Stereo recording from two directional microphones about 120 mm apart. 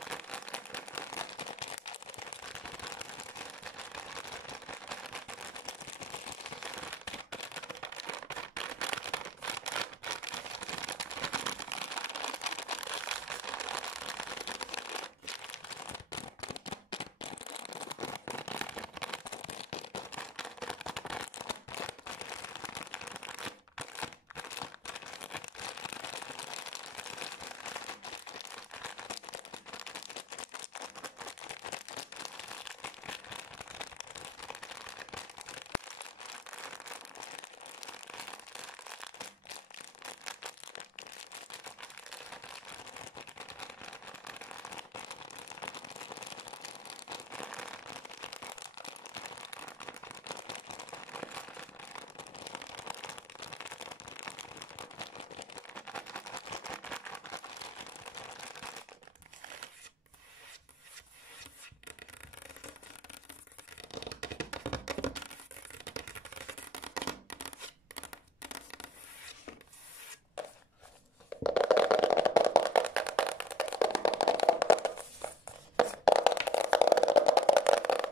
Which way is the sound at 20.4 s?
Centre (ahead or behind).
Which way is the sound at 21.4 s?
25° left (ahead or behind).